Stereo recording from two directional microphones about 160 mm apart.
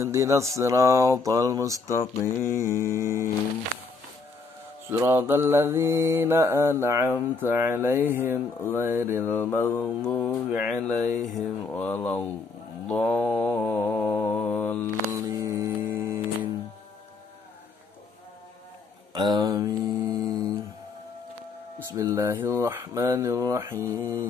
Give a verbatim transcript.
اهدنا الصراط المستقيم صراط الذين أنعمت عليهم غير المغضوب عليهم ولا الضالين آمين. بسم الله الرحمن الرحيم.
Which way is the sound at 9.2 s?
15° left (ahead or behind).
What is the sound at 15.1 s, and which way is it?
Mantra, 20° right (ahead or behind).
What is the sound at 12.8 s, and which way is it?
Mantra, 10° left (ahead or behind).